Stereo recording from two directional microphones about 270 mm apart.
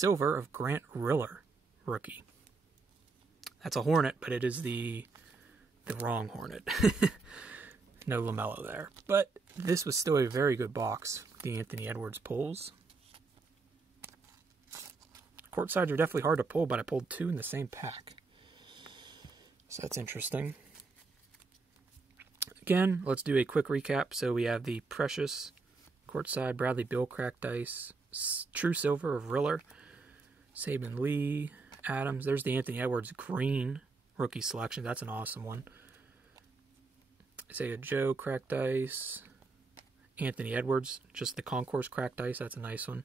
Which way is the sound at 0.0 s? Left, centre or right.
Centre.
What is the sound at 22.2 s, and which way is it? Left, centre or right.
Speech, centre.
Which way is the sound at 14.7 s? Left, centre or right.
Centre.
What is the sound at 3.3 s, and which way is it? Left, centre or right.
Speech, centre.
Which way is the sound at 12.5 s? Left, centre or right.
Right.